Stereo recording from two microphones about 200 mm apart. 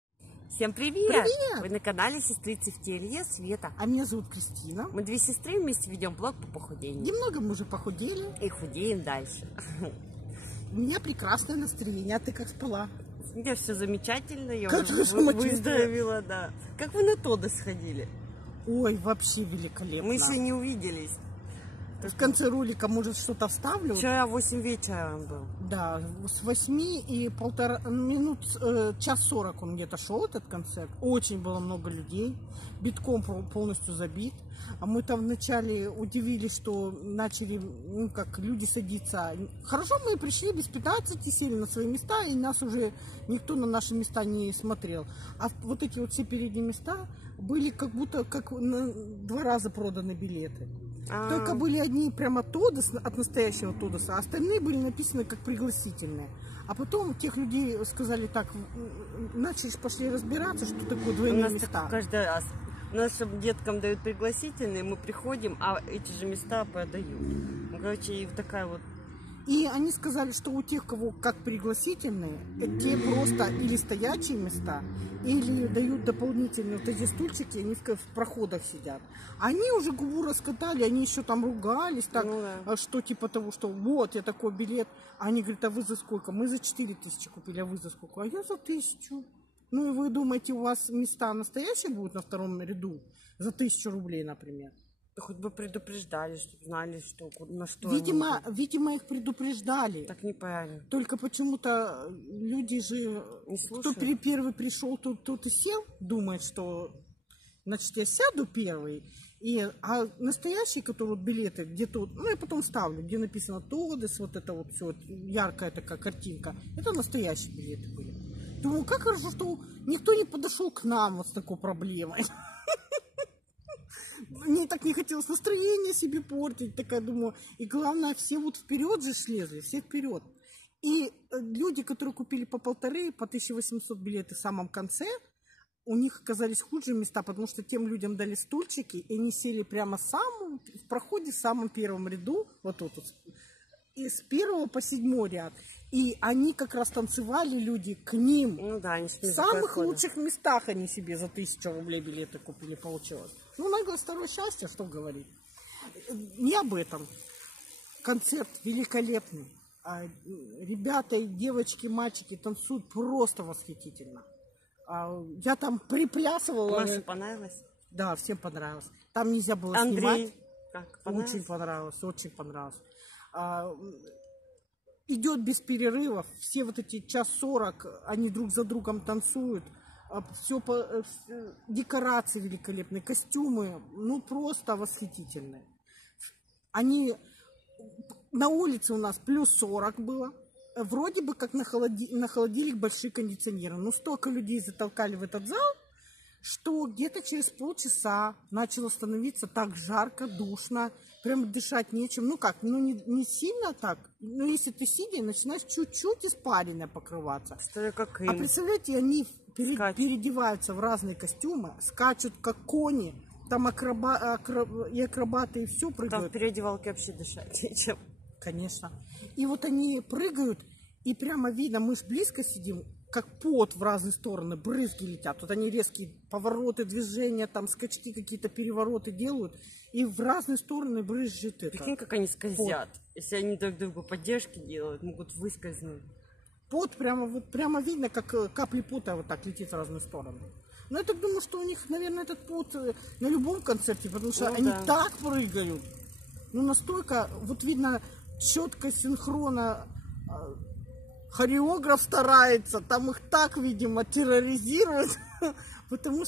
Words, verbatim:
Всем привет! Привет! Вы на канале Сестрицы в теле, Света. А меня зовут Кристина. Мы две сестры вместе ведем блог по похудению. Немного мы уже похудели. И худеем дальше. У меня прекрасное настроение. А ты как спала? У меня все замечательно. Я как уже выздоровела, да. Как вы на Тодо сходили? Ой, вообще великолепно. Мы еще не увиделись. В конце ролика, может, что-то вставлю. Вчера восемь вечера он был. Да, с восьми и полтора минут, э, час сорок он где-то шел, этот концерт. Очень было много людей, битком полностью забит. А мы там вначале удивились, что начали, ну, как люди садиться. Хорошо, мы пришли без пятнадцати, сели на свои места, и нас уже никто на наши места не смотрел. А вот эти вот все передние места были как будто как на два раза проданы билеты. А-а-а. Только были одни прямо Тодос, от настоящего Тодоса, а остальные были написаны как пригласительные. А потом тех людей сказали так, начали пошли разбираться, что такое двойные места. У нас каждый раз. Нашим деткам дают пригласительные, мы приходим, а эти же места продают. Ну, короче, и такая вот. И они сказали, что у тех, кого как пригласительные, те просто или стоячие места, или дают дополнительные вот эти стульчики, они в проходах сидят. Они уже губу раскатали, они еще там ругались, так, ну, да. Что типа того, что вот, я такой билет. Они говорят, а вы за сколько? Мы за четыре тысячи купили, а вы за сколько? А я за тысячу. Ну и вы думаете, у вас места настоящие будут на втором ряду? За тысячу рублей, например. Хоть бы предупреждали, чтобы знали, что, на что видимо, они... видимо, их предупреждали. Так неправильно. Только почему-то люди же, кто первый пришел, тот, тот и сел, думает, что, значит, я сяду первый. И, а настоящие, которые вот билеты, где-то, ну, я потом ставлю, где написано Тодос, вот это вот все, яркая такая картинка, это настоящие билеты были. Думаю, как хорошо, что никто не подошел к нам вот с такой проблемой. Мне так не хотелось настроение себе портить, такая думаю. И главное, все вот вперед же шлезли, все вперед. И люди, которые купили по полторы, по тысяче восемьсот билеты в самом конце, у них оказались худшие места, потому что тем людям дали стульчики, и они сели прямо самым, в проходе в самом первом ряду, вот тут вот, и с первого по седьмой ряд. И они как раз танцевали, люди, к ним. Ну да, они в самых лучших местах они себе за тысячу рублей билеты купили, получилось. Ну, наглое второе счастье, что говорить. Не об этом. Концерт великолепный. А ребята, девочки, мальчики танцуют просто восхитительно. А я там приплясывала. Маше понравилось? Да, всем понравилось. Там нельзя было Андрей, снимать. Как, понравилось? Очень понравилось, очень понравилось. А, идет без перерывов. Все вот эти час сорок, они друг за другом танцуют. Все по, декорации великолепные, костюмы, ну просто восхитительные. Они на улице у нас плюс сорок было. Вроде бы как нахолоди, нахолодили большие кондиционеры. Но столько людей затолкали в этот зал, что где-то через полчаса начало становиться так жарко, душно, прям дышать нечем. Ну как, ну не, не сильно так, но если ты сидя, начинаешь чуть-чуть испаренной покрываться. Что как им. А представляете, они пере, переодеваются в разные костюмы, скачут как кони, там акроба, акроб, и акробаты, и все прыгают. Там в переодевалке вообще дышать нечем. Конечно. И вот они прыгают, и прямо видно, мы же близко сидим, как пот в разные стороны, брызги летят. Вот они резкие повороты, движения, там скачки, какие-то перевороты делают. И в разные стороны брызжет это. Прикинь, как они скользят. Пот. Если они друг другу поддержки делают, могут выскользнуть. Пот прямо, вот, прямо видно, как капли пота вот так летит в разные стороны. Но я так думаю, что у них, наверное, этот пот на любом концерте, потому что ну, они да. так прыгают. Ну, настолько, вот видно, четко, синхронно. Хореограф старается, там их так, видимо, терроризируют, потому что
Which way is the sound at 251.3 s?
15° right (ahead or behind).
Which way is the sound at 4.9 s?
10° left (ahead or behind).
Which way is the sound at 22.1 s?
20° right (ahead or behind).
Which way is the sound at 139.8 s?
15° right (ahead or behind).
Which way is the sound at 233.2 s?
10° left (ahead or behind).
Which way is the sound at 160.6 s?
20° right (ahead or behind).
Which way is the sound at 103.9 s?
15° right (ahead or behind).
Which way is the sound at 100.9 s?
20° right (ahead or behind).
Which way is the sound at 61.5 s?
15° right (ahead or behind).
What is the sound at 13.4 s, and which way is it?
Speech, 10° left (ahead or behind).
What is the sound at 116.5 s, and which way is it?
Speech, 20° right (ahead or behind).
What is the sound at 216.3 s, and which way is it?
Speech, 10° left (ahead or behind).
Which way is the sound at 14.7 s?
20° right (ahead or behind).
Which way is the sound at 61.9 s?
10° left (ahead or behind).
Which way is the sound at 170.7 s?
10° left (ahead or behind).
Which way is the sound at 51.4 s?
15° right (ahead or behind).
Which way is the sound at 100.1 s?
10° left (ahead or behind).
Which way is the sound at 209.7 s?
10° left (ahead or behind).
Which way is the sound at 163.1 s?
20° right (ahead or behind).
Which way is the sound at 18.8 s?
15° right (ahead or behind).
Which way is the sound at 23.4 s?
15° right (ahead or behind).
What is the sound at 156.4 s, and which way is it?
A woman's voice, 15° right (ahead or behind).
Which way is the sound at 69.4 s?
20° right (ahead or behind).